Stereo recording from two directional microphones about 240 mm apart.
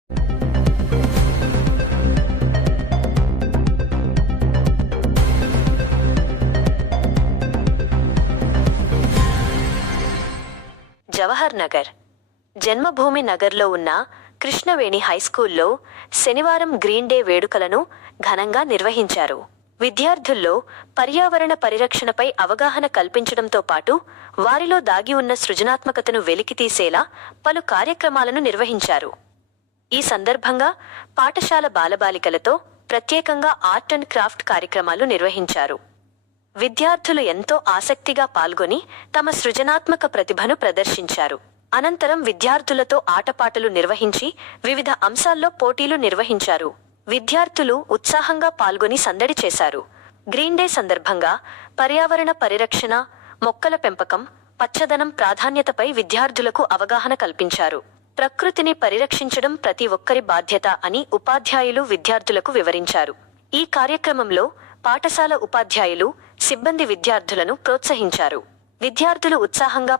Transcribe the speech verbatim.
జవహర్ నగర్ జన్మభూమి నగర్లో ఉన్న కృష్ణవేణి హైస్కూల్లో శనివారం గ్రీన్ డే వేడుకలను ఘనంగా నిర్వహించారు. విద్యార్థుల్లో పర్యావరణ పరిరక్షణపై అవగాహన కల్పించడంతో పాటు వారిలో దాగి ఉన్న సృజనాత్మకతను వెలికితీసేలా పలు కార్యక్రమాలను నిర్వహించారు. ఈ సందర్భంగా పాఠశాల బాలబాలికలతో ప్రత్యేకంగా ఆర్ట్ అండ్ క్రాఫ్ట్ కార్యక్రమాలు నిర్వహించారు. విద్యార్థులు ఎంతో ఆసక్తిగా పాల్గొని తమ సృజనాత్మక ప్రతిభను ప్రదర్శించారు. అనంతరం విద్యార్థులతో ఆటపాటలు నిర్వహించి వివిధ అంశాల్లో పోటీలు నిర్వహించారు. విద్యార్థులు ఉత్సాహంగా పాల్గొని సందడి చేశారు. గ్రీన్ డే సందర్భంగా పర్యావరణ పరిరక్షణ, మొక్కల పెంపకం, పచ్చదనం ప్రాధాన్యతపై విద్యార్థులకు అవగాహన కల్పించారు. ప్రకృతిని పరిరక్షించడం ప్రతి ఒక్కరి బాధ్యత అని ఉపాధ్యాయులు విద్యార్థులకు వివరించారు. ఈ కార్యక్రమంలో పాఠశాల ఉపాధ్యాయులు, సిబ్బంది విద్యార్థులను ప్రోత్సహించారు. విద్యార్థులు ఉత్సాహంగా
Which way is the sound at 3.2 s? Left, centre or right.
Centre.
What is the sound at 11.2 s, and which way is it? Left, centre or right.
A woman's voice, left.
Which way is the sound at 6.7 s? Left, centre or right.
Centre.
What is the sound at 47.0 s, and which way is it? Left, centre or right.
A woman's voice, left.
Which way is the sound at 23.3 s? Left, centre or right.
Left.